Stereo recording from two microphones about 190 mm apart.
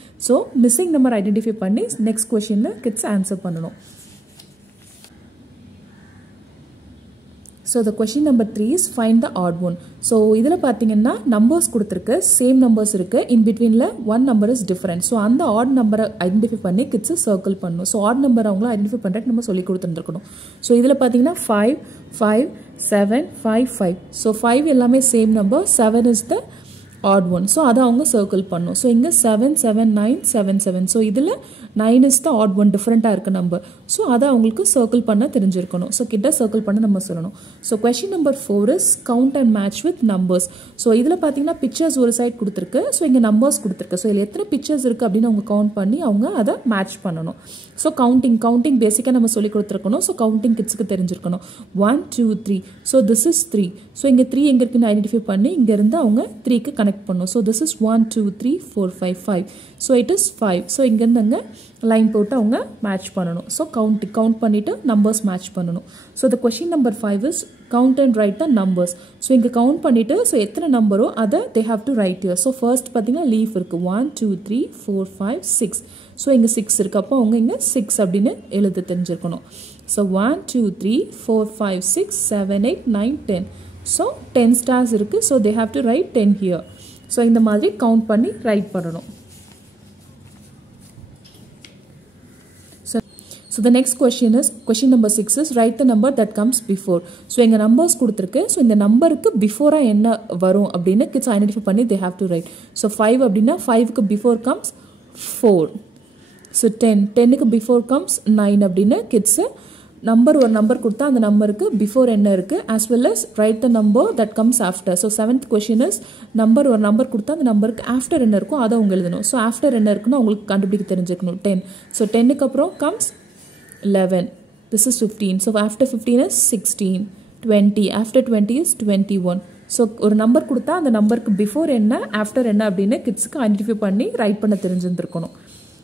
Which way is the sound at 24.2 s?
25° right (ahead or behind).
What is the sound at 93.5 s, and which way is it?
A woman's voice, 25° right (ahead or behind).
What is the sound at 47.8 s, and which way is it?
A woman's voice, 25° right (ahead or behind).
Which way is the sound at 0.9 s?
10° right (ahead or behind).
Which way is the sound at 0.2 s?
30° right (ahead or behind).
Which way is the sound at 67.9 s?
30° right (ahead or behind).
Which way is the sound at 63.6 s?
20° right (ahead or behind).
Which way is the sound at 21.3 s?
10° right (ahead or behind).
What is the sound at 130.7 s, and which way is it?
A woman's voice, 10° right (ahead or behind).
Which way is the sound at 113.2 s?
25° right (ahead or behind).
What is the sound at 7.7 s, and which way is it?
A woman's voice, 20° right (ahead or behind).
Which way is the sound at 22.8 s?
10° right (ahead or behind).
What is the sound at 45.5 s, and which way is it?
A woman's voice, 20° right (ahead or behind).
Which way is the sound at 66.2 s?
10° right (ahead or behind).